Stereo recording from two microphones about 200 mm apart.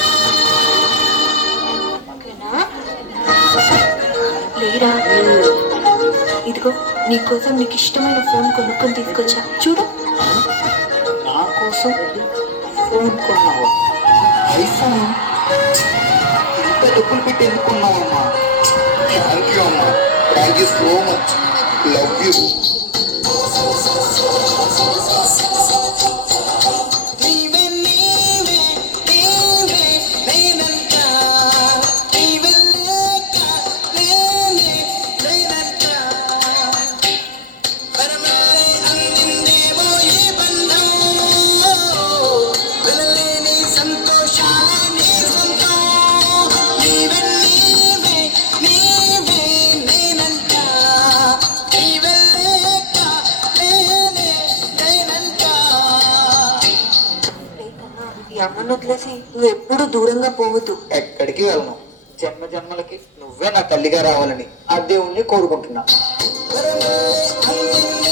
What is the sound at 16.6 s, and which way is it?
Music, 40° left (ahead or behind).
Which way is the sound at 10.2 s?
35° left (ahead or behind).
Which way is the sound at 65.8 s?
40° left (ahead or behind).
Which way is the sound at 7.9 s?
35° left (ahead or behind).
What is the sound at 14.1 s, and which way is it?
Music, 35° left (ahead or behind).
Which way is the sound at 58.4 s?
35° left (ahead or behind).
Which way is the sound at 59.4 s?
35° left (ahead or behind).